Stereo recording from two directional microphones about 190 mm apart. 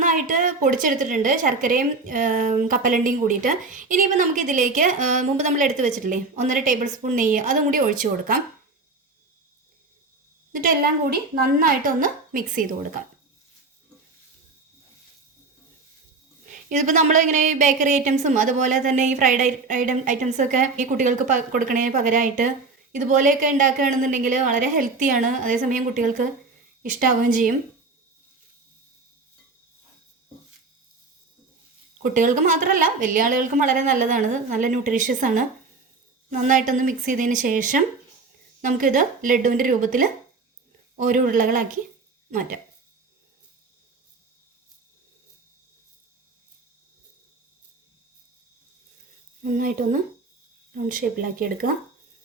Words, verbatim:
നന്നായിട്ട് പൊടിച്ചെടുത്തിട്ടുണ്ട്, ശർക്കരയും കപ്പലണ്ടിയും കൂടിയിട്ട്. ഇനിയിപ്പോൾ നമുക്ക് ഇതിലേക്ക് മുമ്പ് നമ്മൾ എടുത്ത് വെച്ചിട്ടില്ലേ ഒന്നര ടേബിൾ സ്പൂൺ നെയ്യ്, അതും കൂടി ഒഴിച്ചു കൊടുക്കാം. എന്നിട്ട് എല്ലാം കൂടി നന്നായിട്ടൊന്ന് മിക്സ് ചെയ്ത് കൊടുക്കാം. ഇതിപ്പോൾ നമ്മൾ ഇങ്ങനെ ഈ ബേക്കറി ഐറ്റംസും അതുപോലെ തന്നെ ഈ ഫ്രൈഡ് ഐറ്റം ഐറ്റംസൊക്കെ ഈ കുട്ടികൾക്ക് കൊടുക്കണതിന് പകരമായിട്ട് ഇതുപോലെയൊക്കെ ഉണ്ടാക്കുകയാണെന്നുണ്ടെങ്കിൽ വളരെ ഹെൽത്തിയാണ്, അതേസമയം കുട്ടികൾക്ക് ഇഷ്ടമാവുകയും ചെയ്യും. കുട്ടികൾക്ക് മാത്രമല്ല വലിയ ആളുകൾക്കും വളരെ നല്ലതാണ്, നല്ല ന്യൂട്രീഷ്യസ് ആണ്. നന്നായിട്ടൊന്ന് മിക്സ് ചെയ്തതിന് ശേഷം നമുക്കിത് ലഡുവിൻ്റെ രൂപത്തിൽ ഓരോ ഉരുളകളാക്കി മാറ്റാം. നന്നായിട്ടൊന്ന് റൗണ്ട് ഷേപ്പിലാക്കി എടുക്കുക.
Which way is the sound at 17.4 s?
40° right (ahead or behind).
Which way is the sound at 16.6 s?
40° right (ahead or behind).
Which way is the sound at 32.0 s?
45° right (ahead or behind).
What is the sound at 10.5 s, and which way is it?
A woman's voice, 45° right (ahead or behind).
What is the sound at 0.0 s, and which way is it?
A woman's voice, 45° right (ahead or behind).